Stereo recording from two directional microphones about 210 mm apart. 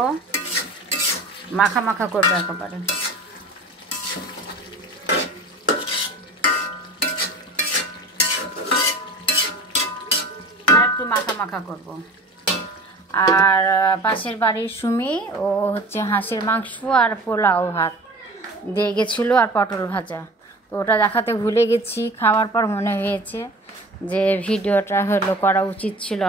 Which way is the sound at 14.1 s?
25° left (ahead or behind).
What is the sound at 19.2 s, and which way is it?
Speech, 10° left (ahead or behind).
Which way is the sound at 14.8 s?
10° left (ahead or behind).